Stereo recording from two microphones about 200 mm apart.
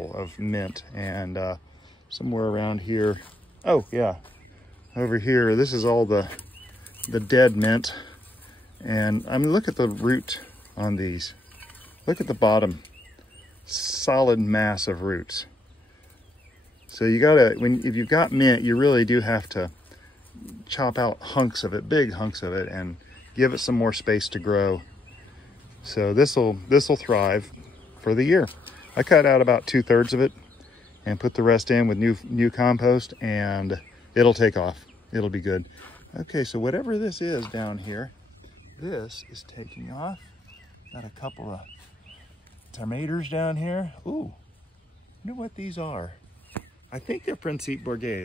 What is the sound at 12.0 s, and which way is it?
Speech, 20° left (ahead or behind).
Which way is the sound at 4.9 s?
15° left (ahead or behind).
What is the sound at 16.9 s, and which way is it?
Speech, 20° left (ahead or behind).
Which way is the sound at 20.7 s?
20° left (ahead or behind).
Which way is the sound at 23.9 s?
Centre (ahead or behind).